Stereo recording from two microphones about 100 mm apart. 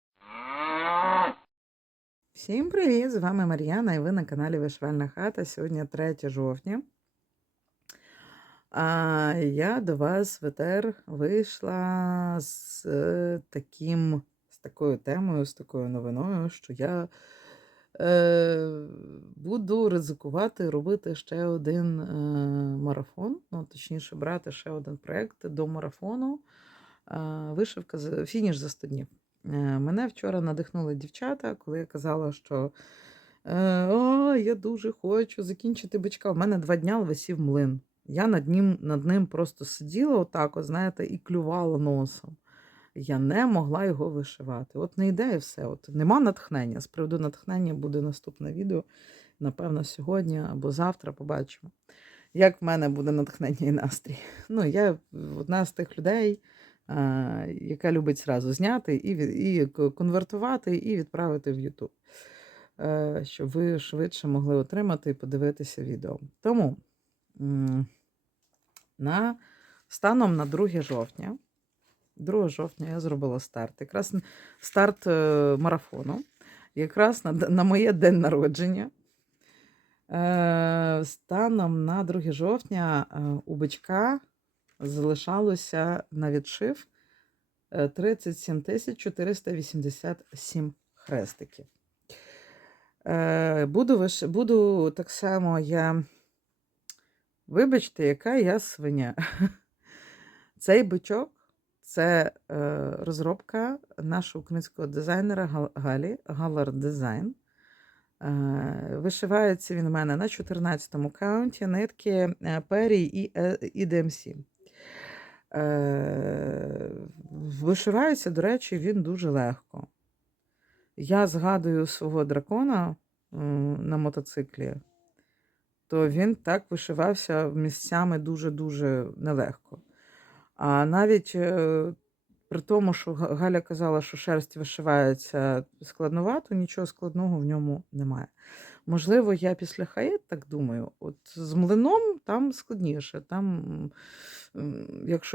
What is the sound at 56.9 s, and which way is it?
Speech, 25° right (ahead or behind).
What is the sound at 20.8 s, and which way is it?
Speech, 45° right (ahead or behind).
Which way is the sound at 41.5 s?
20° right (ahead or behind).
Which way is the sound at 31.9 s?
25° right (ahead or behind).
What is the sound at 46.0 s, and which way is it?
Speech, 30° right (ahead or behind).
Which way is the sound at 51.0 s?
5° right (ahead or behind).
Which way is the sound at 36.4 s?
25° right (ahead or behind).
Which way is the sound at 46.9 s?
45° right (ahead or behind).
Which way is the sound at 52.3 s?
20° right (ahead or behind).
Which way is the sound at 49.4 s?
55° right (ahead or behind).